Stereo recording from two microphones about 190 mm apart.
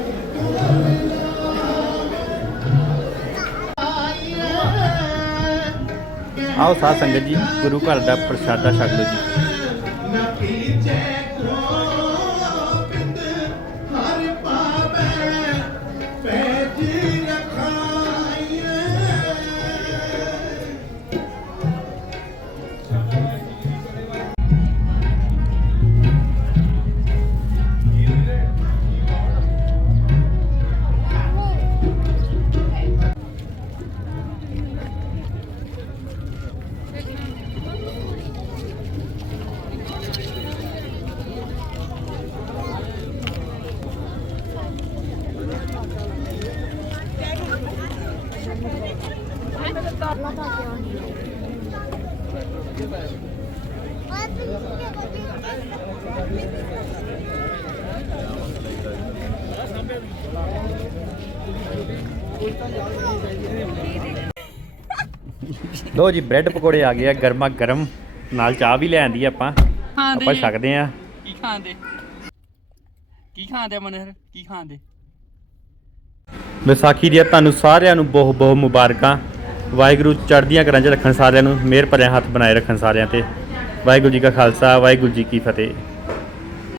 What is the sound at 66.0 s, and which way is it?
A man's voice, 15° right (ahead or behind).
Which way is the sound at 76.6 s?
5° right (ahead or behind).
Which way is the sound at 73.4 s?
20° right (ahead or behind).